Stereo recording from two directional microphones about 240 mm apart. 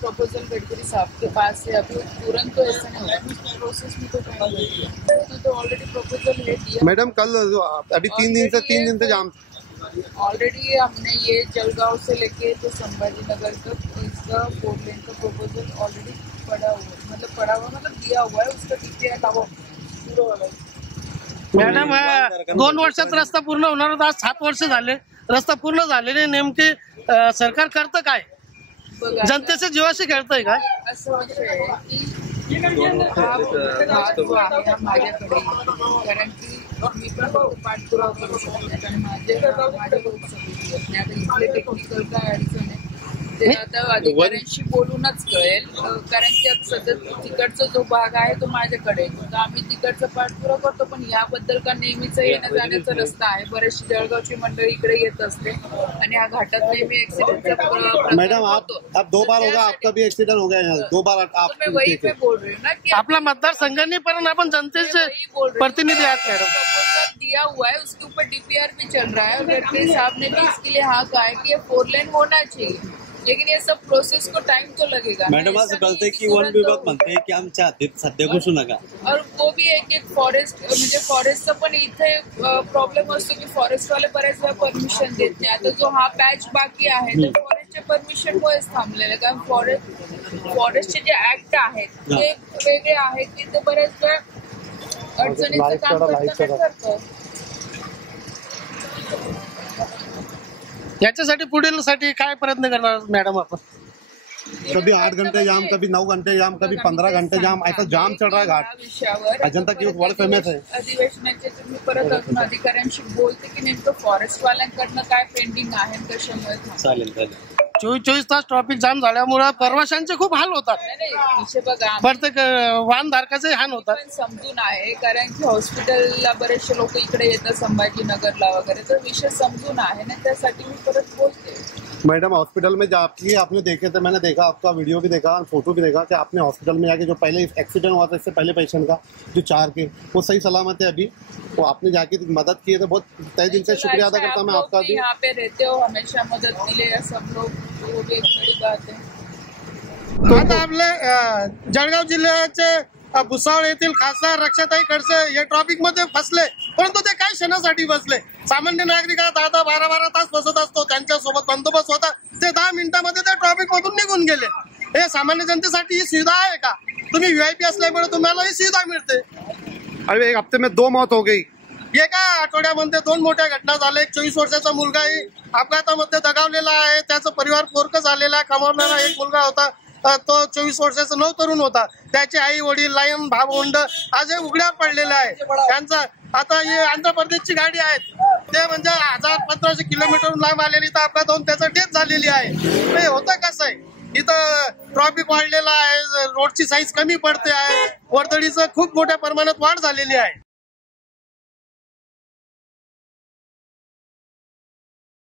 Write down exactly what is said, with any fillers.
Proposal Gadkari साहब के pass है, अभी तुरंत तो ऐसा नहीं होगा, प्रोसेस में तो तो, तो ऑलरेडी प्रपोजल है दिया। मैडम कल अभी तीन दिन से तीन दिन से जाम ऑलरेडी हमने ये जलगांव से लेके तो संभाजी नगर तक इसका फोर लेन का प्रपोजल ऑलरेडी पड़ा हुआ मतलब पड़ा हुआ मतलब दिया हुआ है, उसका डीपीआर का वो पूरा वाला। मॅडम दोन वर्षात रस्ता पूर्ण होणार होता, आज सात वर्ष झाले रस्ता पूर्ण झालेले, नेमके सरकार करतं काय? जनतेच्या जीवाशी खेळतंय काय? असं विषय आहे की माझ्याकडे कारण की मी पण पाठपुरावा करू शकते आणि माझ्या माझ्या लोकसभेत आता इथले टेक्निकल काय अडचण आहे ते आता अधिकाऱ्यांशी बोलूनच कळेल, कारण की आता सध्या तिकडचा जो भाग आहे तो माझ्याकडे, तर आम्ही तिकडचा पाठपुरावा करतो, पण याबद्दल का नेहमीचा येण्या जाण्याचा रस्ता आहे, बरेचशी जळगावची मंडळी इकडे येत असते आणि हा घाटात नेहमी ऍक्सिडेंटचा। मैडम आप अब दो बार होगा, आपका भी एक्सीडेंट हो गया है दो बार, आप मैं वही पे बोल रही हूँ ना कि आपला मतदार संघ नहीं पर अपन जनते से प्रतिनिधि आते हैं। प्रपोजल दिया हुआ है, उसके ऊपर डीपीआर भी चल रहा है और गडकरी साहब ने भी इसके लिए हाँ कहा है कि ये फोर लेन होना चाहिए, लेकिन ये सब प्रोसेस को टाइम तो लगेगा। मैडम असं कळतंय की वन विभाग म्हणते की आमच्या हद्दीत सध्या घुसू नका, और वो भी एक एक फॉरेस्ट म्हणजे फॉरेस्टचा पण इथे प्रॉब्लेम असतो की फॉरेस्ट वाले बरेच वेळा परमिशन देत नाही। आता जो हा पॅच बाकी आहे तर फॉरेस्टच्या परमिशन मुळेच थांबलेलं, कारण फॉरेस्ट फॉरेस्टचे जे ऍक्ट आहेत ते वेगळे आहेत, तिथे बरेच वेळा अडचणीचं काम करतं। याच्यासाठी पुढील साठी काय प्रयत्न करणार मैडम आपण? कभी आठ घंटे जाम, कभी नौ घंटे जाम, कभी पंद्रह घंटे जाम, ऐसा जाम चल रहा है घाट। अजंता की वर्ल्ड फेमस है। अधिवेशनाचे तुम्ही परत अजून अधिकाऱ्यांशी बोलते की नेमकं फॉरेस्ट वाल्यांकडनं काय पेंडिंग आहे, कशामुळे चालेल चालेल चोवीस चोवीस तास ट्रॉफिक जाम झाल्यामुळे प्रवाशांचे खूप हाल होतात, बघा प्रत्येक वाहनधारकाचे हाल होतात। समजून आहे, कारण की हॉस्पिटलला बरेचसे लोक इकडे येतात संभाजीनगरला वगैरे, तर विषय समजून आहे ना, त्यासाठी मी परत बोलते। मैडम हॉस्पिटल में आपकी आपने देखे थे, मैंने देखा आपका वीडियो भी देखा, फोटो भी देखा कि आपने हॉस्पिटल में जाके जो पहले एक्सीडेंट हुआ था इससे पहले पेशेंट का जो चार के वो सही सलामत है अभी, वो आपने जाके मदद की है, तो बहुत तहे दिल से शुक्रिया अदा करता मैं आपका भी। यहाँ पे रहते हो हमेशा मदद मिले सब लोग, वो भी एक बड़ी बात है। आता आपल्या जळगाव जिल्ह्याचे भुसावळ येथील खासदार रक्षाताई खडसे या ट्रॉफिक मध्ये फसले, परंतु ते काही क्षणासाठी बसले। सामान्य नागरिकाला दहा दहा बारा बारा तास बसत असतो, त्यांच्यासोबत बंदोबस्त होता, ते दहा मिनिटांमध्ये त्या ट्रॉफिक मधून निघून गेले। हे सामान्य जनतेसाठी ही सुविधा आहे का? तुम्ही व्हीआयपी असल्यामुळे तुम्हाला ही सुविधा मिळते। अरे एक हफ्ते में दो मौत हो गई, एका आठवड्यामध्ये दोन मोठ्या घटना झाल्या। एक चोवीस वर्षाचा मुलगाही अपघातामध्ये दगावलेला आहे, त्याचा परिवार पोरकं झालेला, कमावणारा एक मुलगा होता, तो चोवीस वर्षाचा नव तरुण होता, त्याचे आई वडील लायन भावंड आज उघड्यावर पडलेले आहे। त्यांचा आता हे आंध्र प्रदेशची गाडी आहे, ते म्हणजे हजार पंधराशे किलोमीटर लांब आलेली, तर अपघात होऊन त्याचा डेथ झालेली आहे। हे होतं कसं आहे, इथं ट्रॉफिक वाढलेला आहे, रोडची साईज कमी पडते आहे, वर्दळीचं खूप मोठ्या प्रमाणात वाढ झालेली आहे।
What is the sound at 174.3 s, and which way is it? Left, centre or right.
Speech, centre.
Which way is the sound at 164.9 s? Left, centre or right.
Centre.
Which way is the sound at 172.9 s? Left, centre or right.
Left.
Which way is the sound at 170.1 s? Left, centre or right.
Centre.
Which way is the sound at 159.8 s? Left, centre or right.
Left.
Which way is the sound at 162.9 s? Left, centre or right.
Centre.